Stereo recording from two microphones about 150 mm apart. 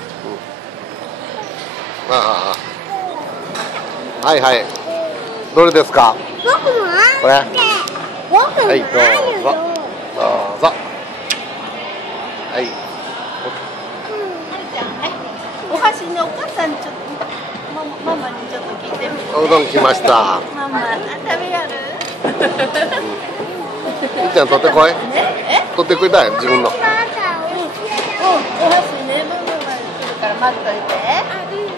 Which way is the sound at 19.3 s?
Centre (ahead or behind).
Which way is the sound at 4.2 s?
10° right (ahead or behind).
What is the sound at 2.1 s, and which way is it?
Speech, 45° right (ahead or behind).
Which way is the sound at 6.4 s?
25° right (ahead or behind).